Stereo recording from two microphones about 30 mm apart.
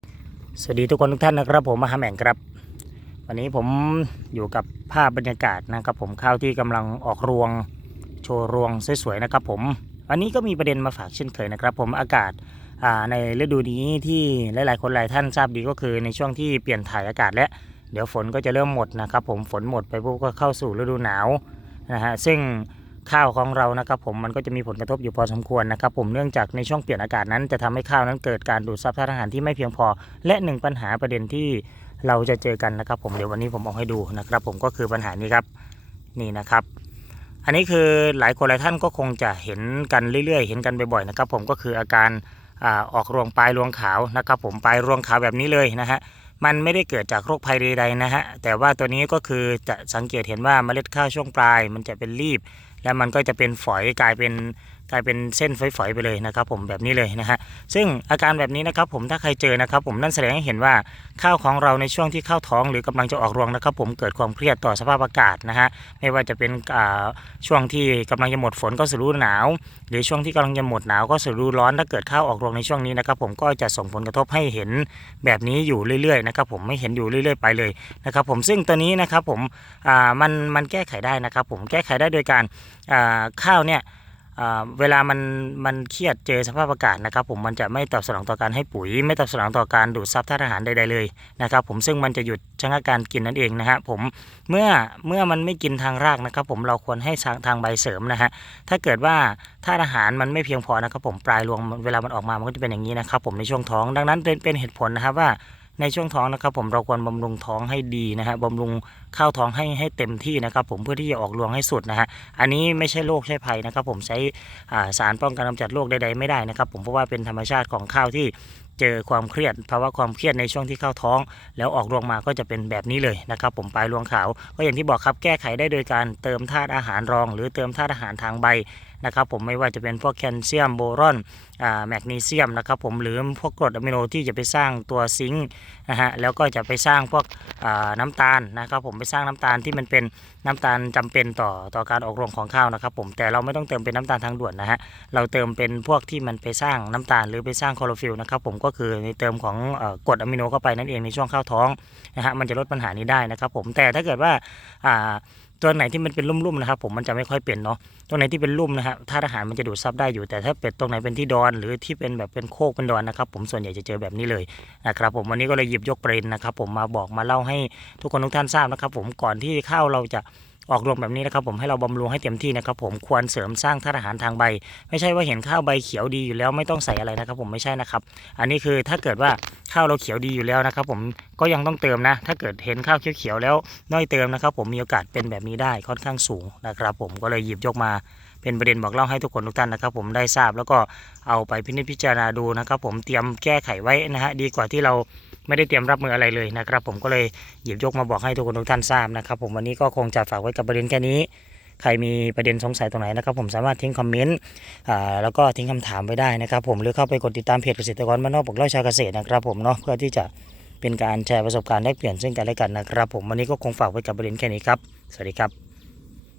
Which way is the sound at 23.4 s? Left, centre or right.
Left.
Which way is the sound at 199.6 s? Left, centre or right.
Left.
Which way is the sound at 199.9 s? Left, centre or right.
Left.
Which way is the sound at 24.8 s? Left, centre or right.
Left.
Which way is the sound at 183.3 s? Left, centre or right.
Centre.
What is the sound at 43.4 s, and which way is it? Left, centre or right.
Speech, centre.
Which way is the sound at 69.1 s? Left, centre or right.
Centre.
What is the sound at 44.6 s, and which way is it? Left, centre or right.
Speech, centre.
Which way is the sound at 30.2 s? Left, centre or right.
Centre.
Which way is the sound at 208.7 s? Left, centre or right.
Centre.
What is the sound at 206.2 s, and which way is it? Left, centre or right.
Speech, centre.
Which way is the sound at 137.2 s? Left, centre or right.
Left.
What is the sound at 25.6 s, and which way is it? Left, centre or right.
Speech, left.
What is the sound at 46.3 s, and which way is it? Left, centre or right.
Speech, left.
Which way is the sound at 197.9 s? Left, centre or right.
Centre.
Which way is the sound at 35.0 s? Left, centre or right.
Left.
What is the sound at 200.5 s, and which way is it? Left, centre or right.
Speech, centre.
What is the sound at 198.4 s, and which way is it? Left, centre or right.
Speech, left.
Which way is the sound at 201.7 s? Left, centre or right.
Right.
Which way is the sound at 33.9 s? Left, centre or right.
Left.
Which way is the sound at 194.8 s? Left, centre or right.
Centre.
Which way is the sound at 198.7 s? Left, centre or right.
Centre.